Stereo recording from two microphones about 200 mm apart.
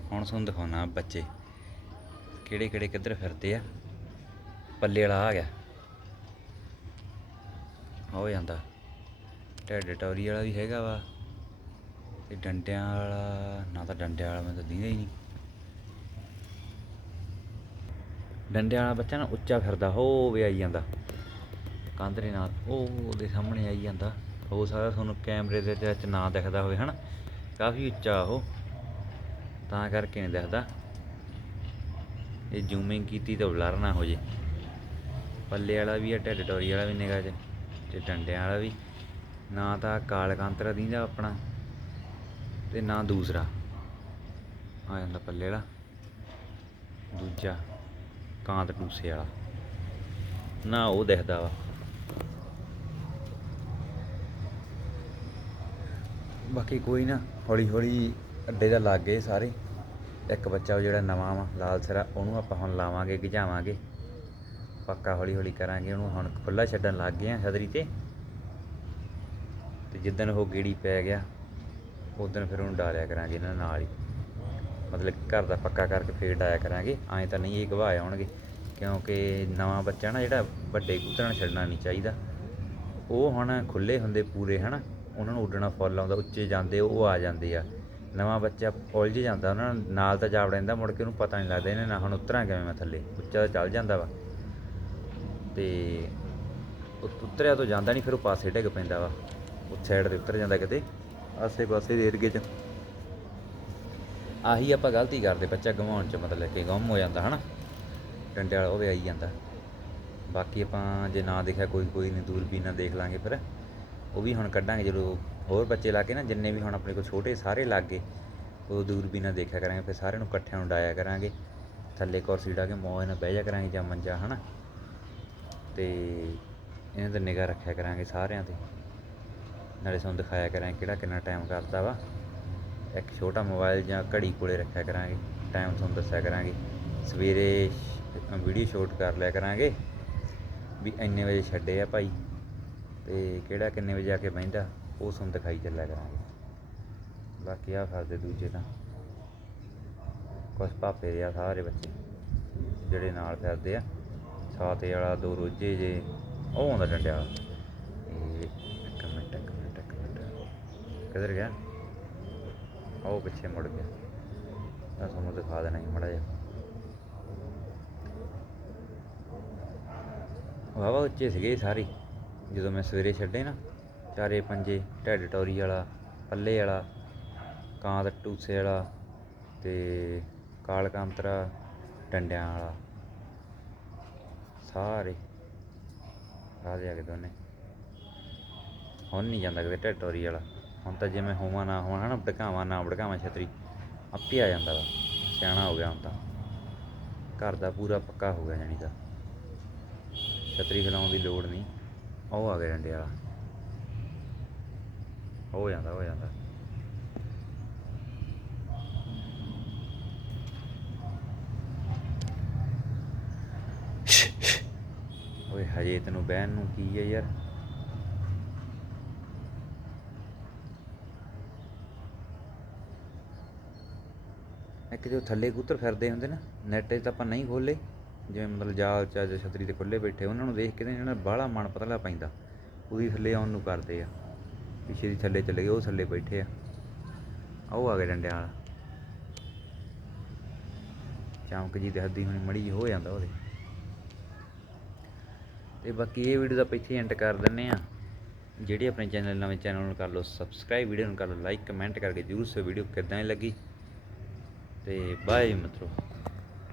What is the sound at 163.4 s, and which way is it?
Speech, centre (ahead or behind).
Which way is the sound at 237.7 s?
15° left (ahead or behind).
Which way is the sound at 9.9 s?
Centre (ahead or behind).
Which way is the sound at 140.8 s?
15° left (ahead or behind).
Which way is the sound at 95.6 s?
Centre (ahead or behind).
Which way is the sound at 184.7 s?
15° left (ahead or behind).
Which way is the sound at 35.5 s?
Centre (ahead or behind).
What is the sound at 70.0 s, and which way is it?
A man's voice, 5° left (ahead or behind).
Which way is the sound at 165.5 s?
10° left (ahead or behind).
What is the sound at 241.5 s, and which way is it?
Speech, 10° left (ahead or behind).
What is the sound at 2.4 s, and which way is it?
Speech, centre (ahead or behind).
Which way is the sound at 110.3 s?
15° left (ahead or behind).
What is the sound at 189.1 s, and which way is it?
Speech, 15° left (ahead or behind).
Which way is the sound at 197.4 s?
10° left (ahead or behind).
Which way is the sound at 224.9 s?
15° left (ahead or behind).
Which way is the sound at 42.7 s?
5° right (ahead or behind).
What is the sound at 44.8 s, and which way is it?
Speech, 5° right (ahead or behind).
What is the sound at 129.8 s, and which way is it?
Speech, 15° left (ahead or behind).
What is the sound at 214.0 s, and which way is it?
Gasp, 5° left (ahead or behind).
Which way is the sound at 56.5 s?
10° left (ahead or behind).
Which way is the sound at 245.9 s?
15° left (ahead or behind).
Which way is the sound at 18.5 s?
Centre (ahead or behind).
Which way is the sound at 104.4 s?
20° left (ahead or behind).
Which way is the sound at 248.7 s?
5° right (ahead or behind).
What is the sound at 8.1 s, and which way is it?
Speech, 5° left (ahead or behind).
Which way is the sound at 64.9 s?
10° left (ahead or behind).